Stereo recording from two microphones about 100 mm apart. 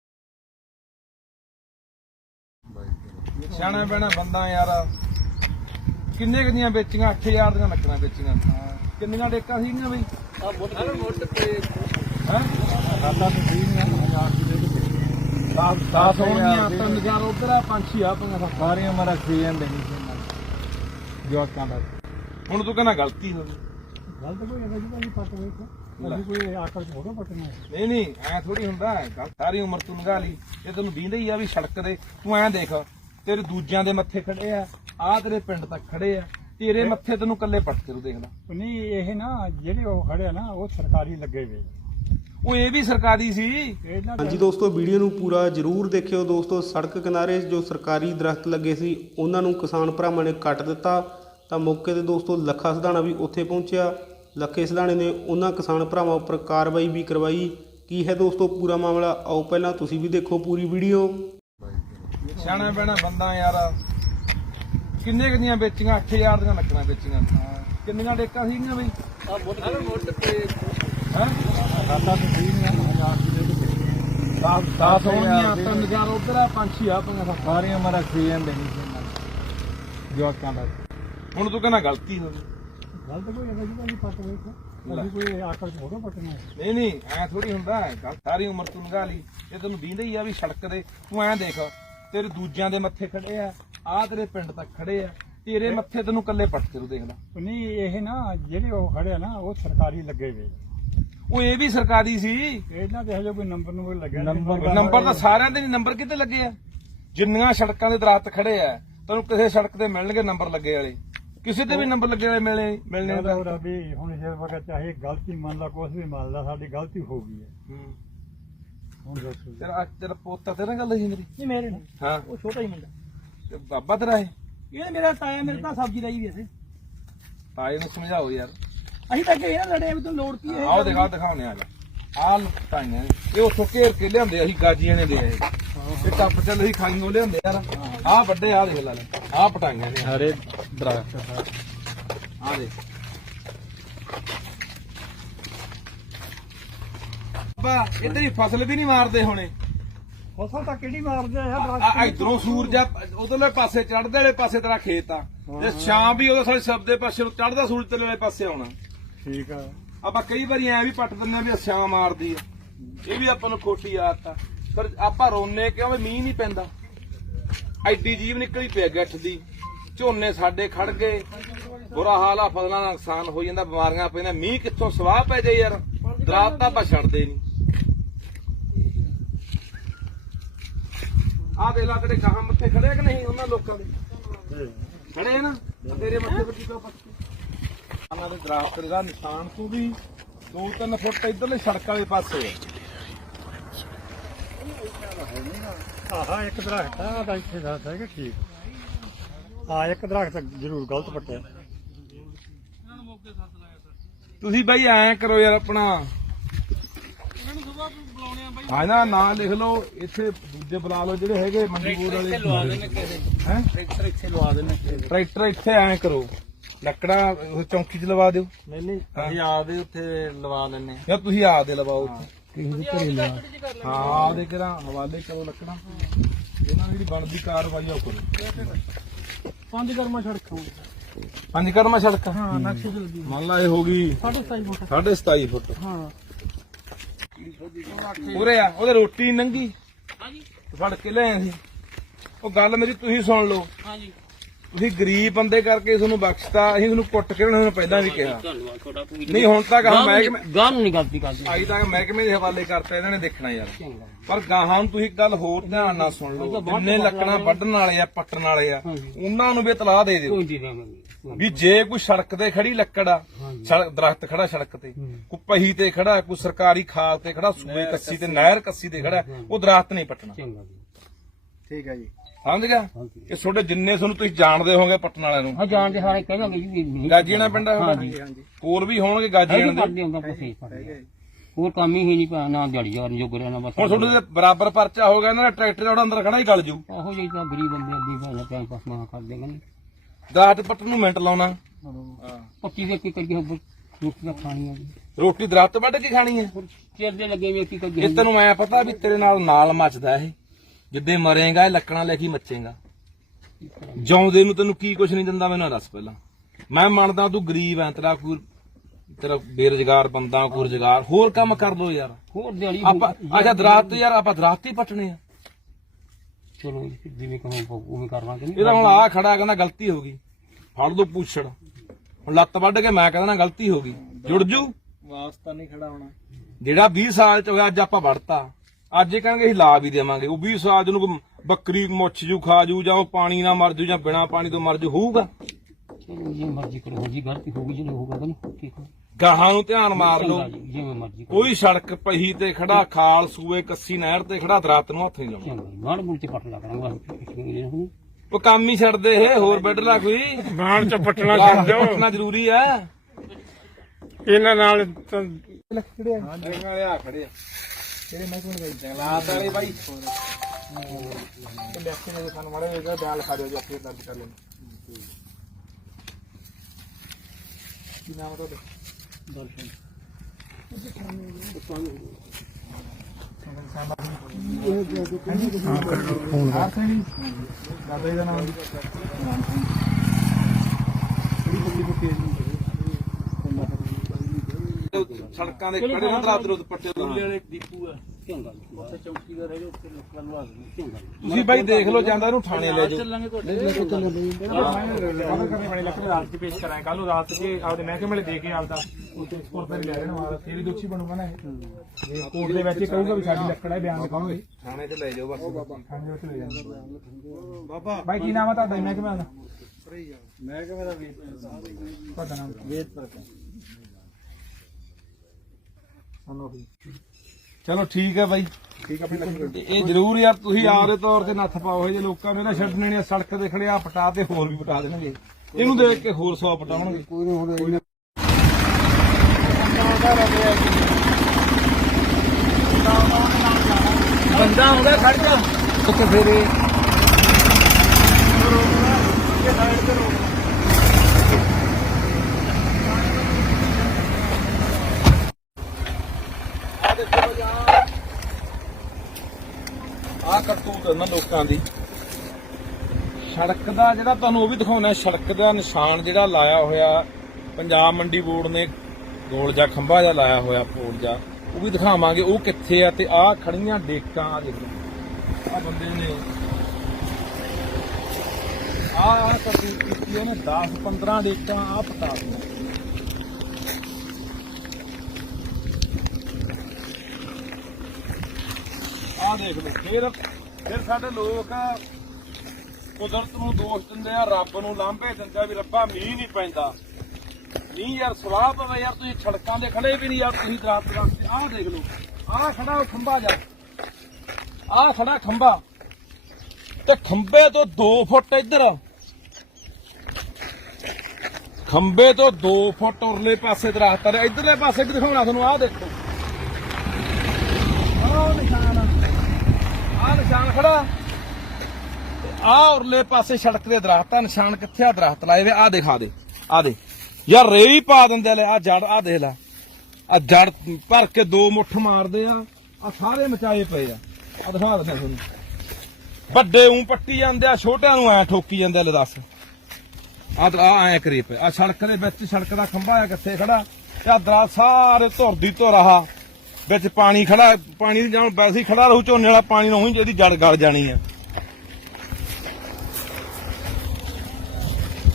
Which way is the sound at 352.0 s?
65° left (ahead or behind).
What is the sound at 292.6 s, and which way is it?
Speech, 50° left (ahead or behind).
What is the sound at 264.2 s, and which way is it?
A man's voice, 50° left (ahead or behind).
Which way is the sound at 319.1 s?
55° left (ahead or behind).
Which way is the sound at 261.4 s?
50° left (ahead or behind).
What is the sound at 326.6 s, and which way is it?
A man's voice, 55° left (ahead or behind).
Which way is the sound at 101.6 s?
50° left (ahead or behind).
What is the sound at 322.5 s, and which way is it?
A man's voice, 55° left (ahead or behind).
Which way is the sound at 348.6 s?
65° left (ahead or behind).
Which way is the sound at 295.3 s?
55° left (ahead or behind).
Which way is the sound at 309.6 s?
55° left (ahead or behind).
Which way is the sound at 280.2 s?
15° left (ahead or behind).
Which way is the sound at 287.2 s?
Centre (ahead or behind).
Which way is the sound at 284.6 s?
50° left (ahead or behind).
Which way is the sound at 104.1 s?
40° left (ahead or behind).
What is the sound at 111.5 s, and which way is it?
Speech, 55° left (ahead or behind).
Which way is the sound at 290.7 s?
55° left (ahead or behind).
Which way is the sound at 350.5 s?
10° left (ahead or behind).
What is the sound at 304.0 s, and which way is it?
A man's voice, 60° left (ahead or behind).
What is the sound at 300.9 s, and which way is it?
A man's voice, 65° left (ahead or behind).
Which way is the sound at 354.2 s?
15° left (ahead or behind).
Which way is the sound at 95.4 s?
50° left (ahead or behind).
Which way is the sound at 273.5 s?
50° left (ahead or behind).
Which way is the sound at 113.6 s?
35° left (ahead or behind).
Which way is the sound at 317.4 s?
85° right.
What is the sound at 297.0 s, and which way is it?
A man's voice, 55° left (ahead or behind).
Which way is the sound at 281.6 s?
50° left (ahead or behind).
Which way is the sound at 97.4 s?
30° left (ahead or behind).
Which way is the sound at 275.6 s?
30° left (ahead or behind).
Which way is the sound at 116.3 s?
40° left (ahead or behind).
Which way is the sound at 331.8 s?
60° left (ahead or behind).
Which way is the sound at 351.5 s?
5° left (ahead or behind).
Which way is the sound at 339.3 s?
65° left (ahead or behind).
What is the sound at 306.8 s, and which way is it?
A man's voice, 50° left (ahead or behind).